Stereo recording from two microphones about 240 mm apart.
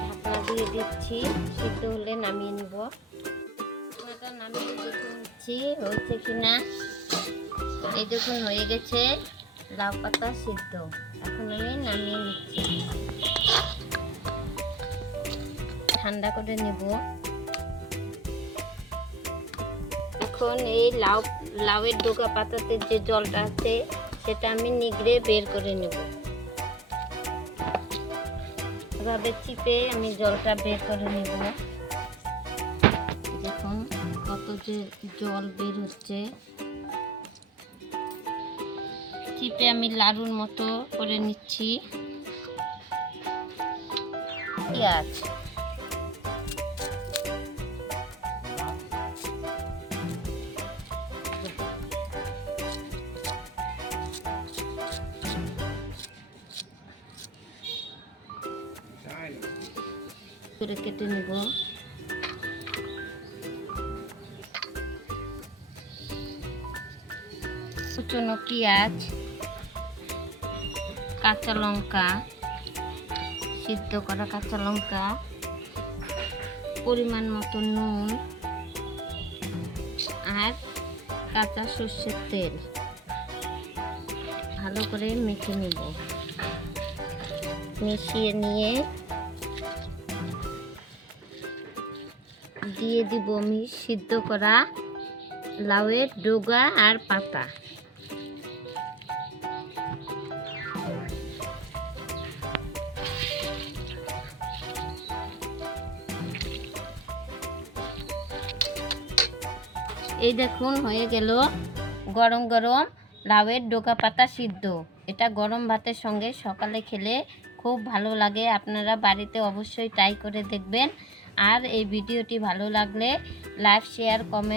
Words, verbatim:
ঢাকনা দিয়ে দিচ্ছি, সিদ্ধ হলে নামিয়ে নেব। ঢাকনাটা নামিয়ে দেখে নিচ্ছি হয়েছে কিনা। এই দেখুন হয়ে গেছে লাউ পাতা সিদ্ধ। এখন আমি নামিয়ে নিচ্ছি, ঠান্ডা করে নেব। এখন এই লাউ লাউয়ের ডোকা পাতাতে যে জলটা আছে সেটা আমি নিগড়ে বের করে নেব। এভাবে চিপে আমি জলটা বের করে নেব। দেখুন কত যে জল বের হচ্ছে। চিপে আমি লাড়ুর মতো করে নিচ্ছি। পেঁয়াজ করে কেটে নেব। কুচনো পেঁয়াজ, কাঁচা লঙ্কা, সিদ্ধ করা কাঁচা লঙ্কা, পরিমাণ মতো নুন আর কাঁচা সর্ষের তেল ভালো করে মেখে নেব। মিশিয়ে নিয়ে দিয়ে দিব আমি সিদ্ধ করা লাউয়ের ডগা আর পাতা। এই দেখুন হয়ে গেল গরম গরম লাউয়ের ডগা পাতা সিদ্ধ। এটা গরম ভাতের সঙ্গে সকালে খেলে খুব ভালো লাগে। আপনারা বাড়িতে অবশ্যই ট্রাই করে দেখবেন। আর এই ভিডিওটি ভালো লাগলে লাইক, শেয়ার, কমেন্ট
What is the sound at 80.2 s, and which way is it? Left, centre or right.
Music, centre.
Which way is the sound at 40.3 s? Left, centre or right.
Left.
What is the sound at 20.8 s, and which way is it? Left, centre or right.
Speech, left.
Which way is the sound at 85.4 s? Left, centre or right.
Centre.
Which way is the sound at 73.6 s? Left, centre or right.
Centre.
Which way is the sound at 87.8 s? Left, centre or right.
Centre.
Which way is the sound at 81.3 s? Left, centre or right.
Left.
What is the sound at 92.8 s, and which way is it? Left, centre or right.
Speech, centre.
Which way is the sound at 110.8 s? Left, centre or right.
Left.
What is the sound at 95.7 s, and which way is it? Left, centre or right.
Speech, centre.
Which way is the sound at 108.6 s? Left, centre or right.
Left.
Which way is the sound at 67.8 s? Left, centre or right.
Centre.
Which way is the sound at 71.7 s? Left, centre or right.
Centre.